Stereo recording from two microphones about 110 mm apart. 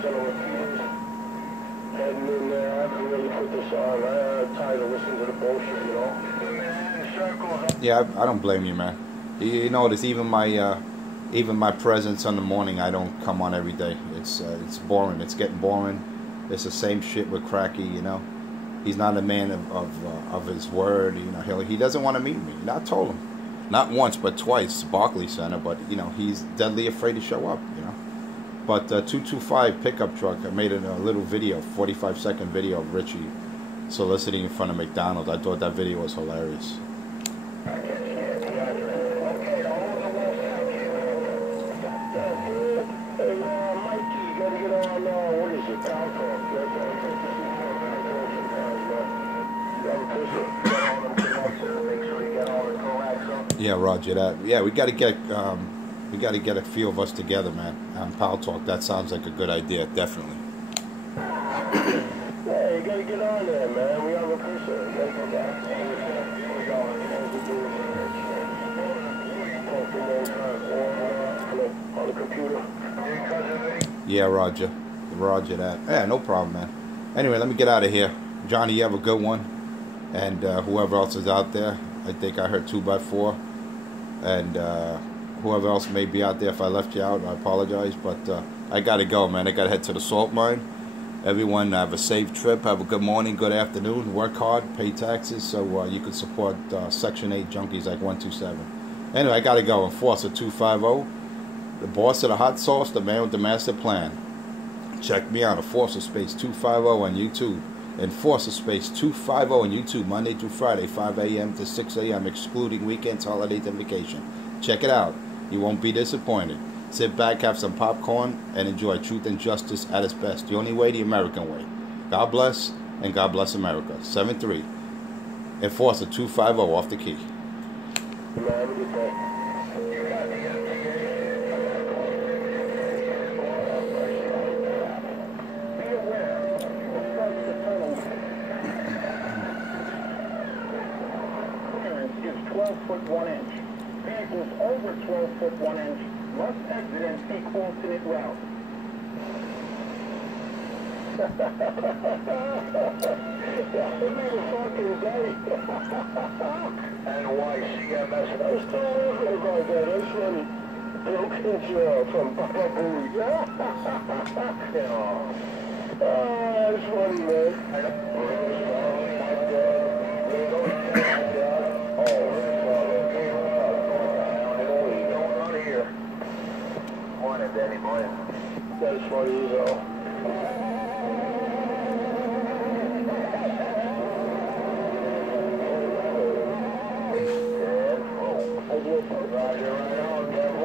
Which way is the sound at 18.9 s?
45° right (ahead or behind).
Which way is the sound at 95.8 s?
50° right (ahead or behind).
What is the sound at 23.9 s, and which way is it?
Speech, 50° right (ahead or behind).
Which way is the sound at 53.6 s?
50° right (ahead or behind).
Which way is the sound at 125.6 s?
50° right (ahead or behind).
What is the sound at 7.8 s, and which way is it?
Speech, 50° right (ahead or behind).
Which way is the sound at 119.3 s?
50° right (ahead or behind).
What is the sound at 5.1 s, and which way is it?
Speech, 30° right (ahead or behind).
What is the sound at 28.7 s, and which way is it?
Speech, 45° right (ahead or behind).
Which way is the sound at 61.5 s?
35° right (ahead or behind).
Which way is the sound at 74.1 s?
50° right (ahead or behind).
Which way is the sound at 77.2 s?
45° right (ahead or behind).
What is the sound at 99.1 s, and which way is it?
Speech, 50° right (ahead or behind).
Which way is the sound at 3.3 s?
30° right (ahead or behind).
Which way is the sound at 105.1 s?
45° right (ahead or behind).